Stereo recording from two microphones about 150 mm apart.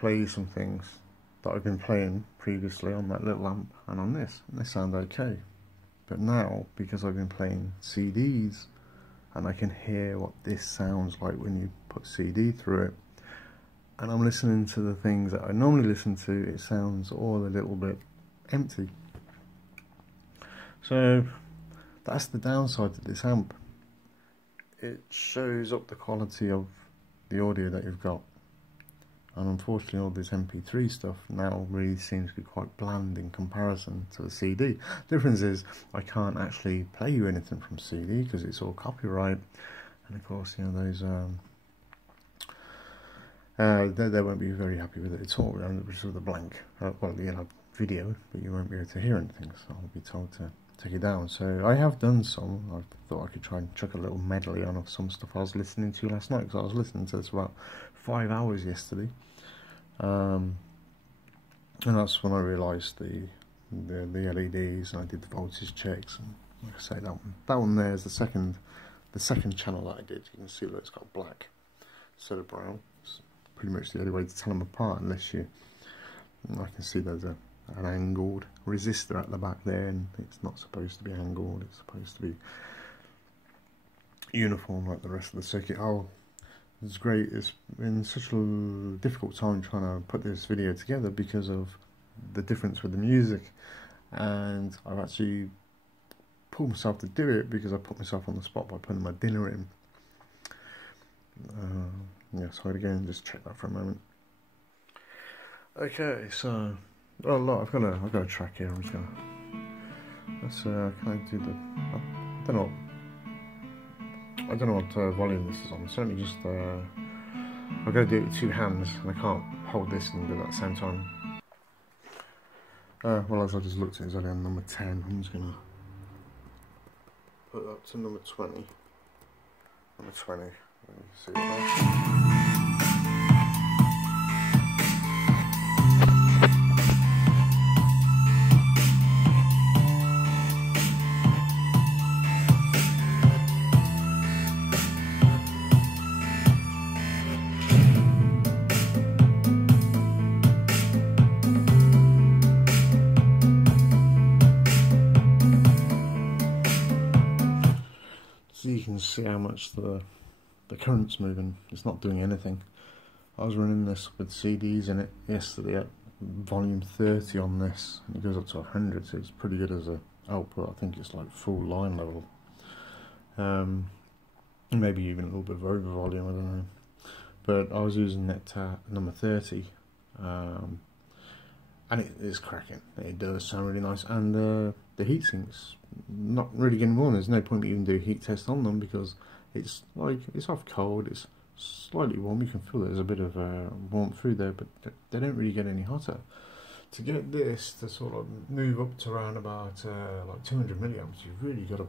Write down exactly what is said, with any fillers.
play some things that I've been playing previously on that little amp and on this, and they sound okay. But now, because I've been playing C Ds and I can hear what this sounds like when you put C D through it, and I'm listening to the things that I normally listen to, it sounds all a little bit empty. So that's the downside to this amp. It shows up the quality of the audio that you've got, and unfortunately all this M P three stuff now really seems to be quite bland in comparison to the C D. The difference is I can't actually play you anything from C D because it's all copyright, and of course, you know, those um, uh, they, they won't be very happy with it at all. Which is the blank, uh, well, you know, video, but you won't be able to hear anything, so I'll be told to take it down. So I have done some. I thought I could try and chuck a little medley on of some stuff I was listening to last night, because I was listening to this for about five hours yesterday, um, and that's when I realised the, the the L E Ds, and I did the voltage checks, and like I say, that one that one there is the second the second channel that I did. You can see that it's got black instead of brown. It's pretty much the only way to tell them apart, unless you I can see there's a an angled resistor at the back there, and it's not supposed to be angled, it's supposed to be uniform like the rest of the circuit. Oh, it's great. It's been such a difficult time trying to put this video together because of the difference with the music, and I've actually pulled myself to do it because I put myself on the spot by putting my dinner in. Uh, yeah, so again, just check that for a moment. Okay, so oh look, I've got a I've got a track here. I'm just gonna let's uh, can I do the I don't know I don't know what uh, volume this is on. So let me just uh, I've got to do it with two hands, and I can't hold this and do that at the same time. Uh, well, as I just looked at it, it's only on number ten. I'm just gonna put that to number twenty. Number twenty. Let me see that. So you can see how much the the current's moving. It's not doing anything. I was running this with C Ds in it yesterday at volume thirty on this, and it goes up to one hundred, so it's pretty good as a output. I think it's like full line level. Um, maybe even a little bit of over volume, I don't know. But I was using Nectar number thirty, um, and it is cracking. It does sound really nice, and uh, the heat sinks not really getting warm. There's no point even do a heat test on them because it's like it's off cold. It's slightly warm. You can feel there's a bit of uh, warmth through there, but they don't really get any hotter. To get this to sort of move up to around about uh, like two hundred milliamps, you've really got to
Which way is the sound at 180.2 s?
35° left (ahead or behind).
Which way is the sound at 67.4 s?
20° left (ahead or behind).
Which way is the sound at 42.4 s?
25° left (ahead or behind).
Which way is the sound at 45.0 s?
30° left (ahead or behind).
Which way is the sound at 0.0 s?
15° left (ahead or behind).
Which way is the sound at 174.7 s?
40° left (ahead or behind).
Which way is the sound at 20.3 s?
10° left (ahead or behind).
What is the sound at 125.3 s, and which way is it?
Speech, 30° left (ahead or behind).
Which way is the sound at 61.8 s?
40° left (ahead or behind).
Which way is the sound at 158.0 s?
40° left (ahead or behind).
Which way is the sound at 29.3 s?
30° left (ahead or behind).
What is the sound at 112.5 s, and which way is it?
Speech, 15° left (ahead or behind).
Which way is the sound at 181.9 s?
35° left (ahead or behind).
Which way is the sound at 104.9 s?
15° left (ahead or behind).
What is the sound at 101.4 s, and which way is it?
Speech, 25° left (ahead or behind).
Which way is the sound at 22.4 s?
30° left (ahead or behind).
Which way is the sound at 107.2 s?
20° left (ahead or behind).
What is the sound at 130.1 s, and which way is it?
Speech, 15° left (ahead or behind).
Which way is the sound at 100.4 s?
25° left (ahead or behind).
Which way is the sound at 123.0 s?
20° left (ahead or behind).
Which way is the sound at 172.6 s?
35° left (ahead or behind).